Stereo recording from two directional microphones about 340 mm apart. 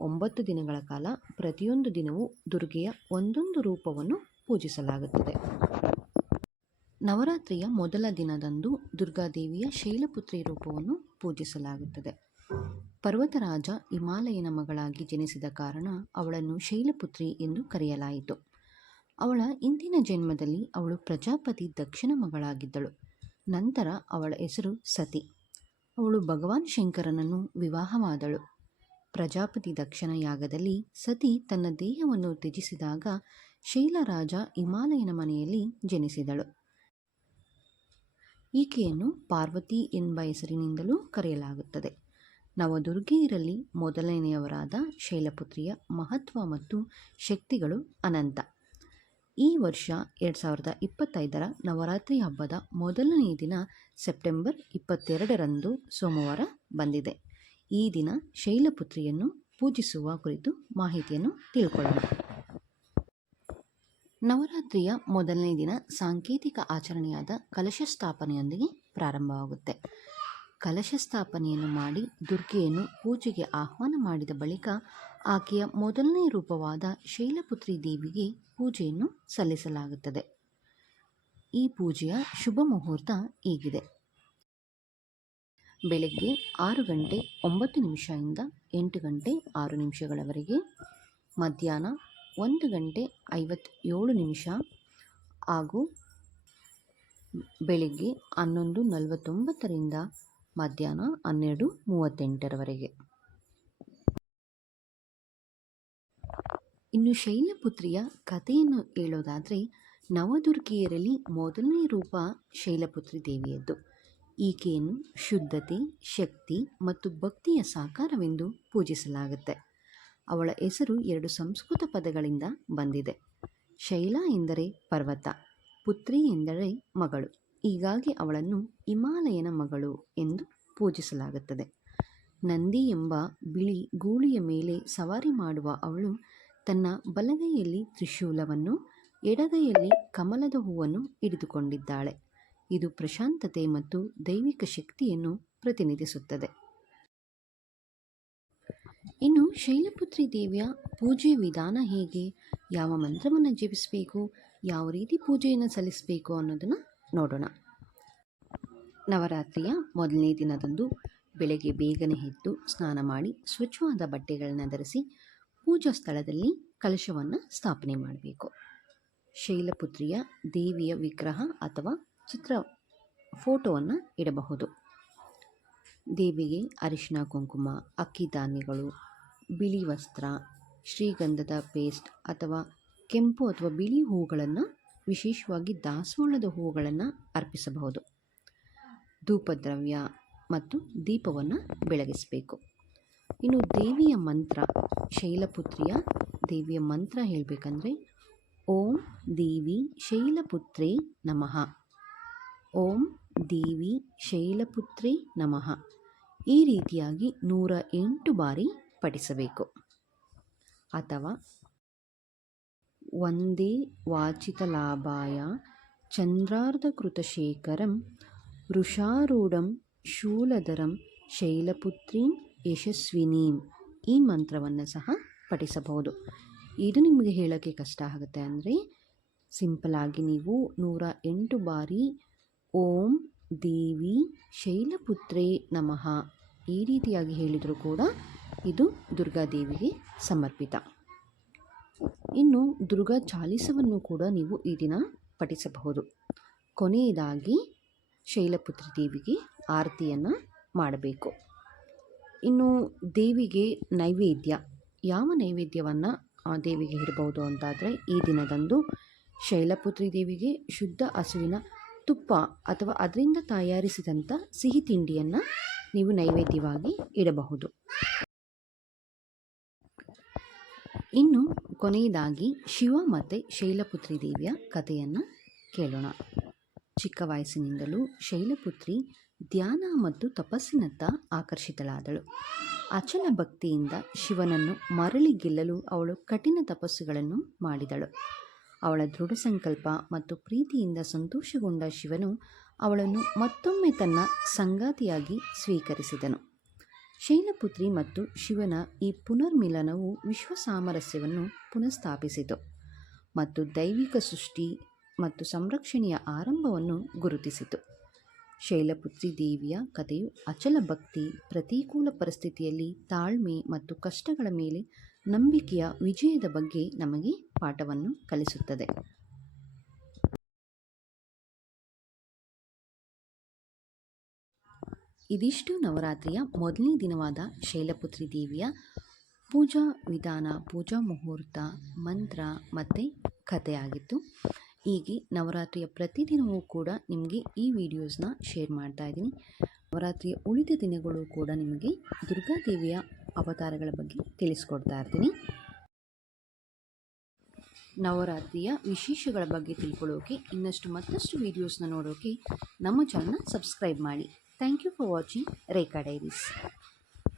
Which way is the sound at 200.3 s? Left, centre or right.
Centre.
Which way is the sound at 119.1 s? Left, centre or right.
Centre.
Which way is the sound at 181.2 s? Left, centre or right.
Centre.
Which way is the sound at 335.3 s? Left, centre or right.
Centre.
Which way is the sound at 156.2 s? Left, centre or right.
Centre.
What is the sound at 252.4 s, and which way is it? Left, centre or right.
Speech, centre.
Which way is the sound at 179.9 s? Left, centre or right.
Centre.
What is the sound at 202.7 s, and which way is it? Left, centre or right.
A woman's voice, centre.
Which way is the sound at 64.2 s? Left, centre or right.
Right.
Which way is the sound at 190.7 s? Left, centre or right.
Centre.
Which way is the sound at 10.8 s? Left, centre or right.
Centre.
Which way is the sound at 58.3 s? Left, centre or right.
Centre.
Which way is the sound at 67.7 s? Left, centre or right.
Centre.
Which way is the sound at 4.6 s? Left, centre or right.
Centre.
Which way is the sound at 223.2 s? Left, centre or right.
Right.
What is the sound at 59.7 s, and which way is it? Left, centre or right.
Speech, centre.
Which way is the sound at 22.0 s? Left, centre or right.
Centre.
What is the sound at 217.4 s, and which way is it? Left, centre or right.
Speech, centre.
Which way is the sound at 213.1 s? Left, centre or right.
Centre.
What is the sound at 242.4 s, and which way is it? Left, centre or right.
Speech, centre.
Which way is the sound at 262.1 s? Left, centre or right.
Centre.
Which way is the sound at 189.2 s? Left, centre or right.
Centre.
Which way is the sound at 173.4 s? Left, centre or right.
Centre.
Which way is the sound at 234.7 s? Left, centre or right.
Centre.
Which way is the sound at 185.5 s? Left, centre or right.
Centre.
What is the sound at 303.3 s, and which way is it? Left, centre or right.
A child's voice, centre.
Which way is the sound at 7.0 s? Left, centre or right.
Centre.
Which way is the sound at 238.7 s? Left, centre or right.
Centre.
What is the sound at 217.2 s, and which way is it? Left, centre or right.
Speech, centre.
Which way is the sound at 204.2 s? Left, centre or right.
Centre.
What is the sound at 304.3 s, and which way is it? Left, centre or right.
Speech, centre.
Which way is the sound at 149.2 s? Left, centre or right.
Centre.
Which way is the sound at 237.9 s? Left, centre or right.
Centre.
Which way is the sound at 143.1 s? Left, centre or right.
Centre.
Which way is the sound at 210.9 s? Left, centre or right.
Centre.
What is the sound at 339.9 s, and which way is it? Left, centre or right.
Speech, centre.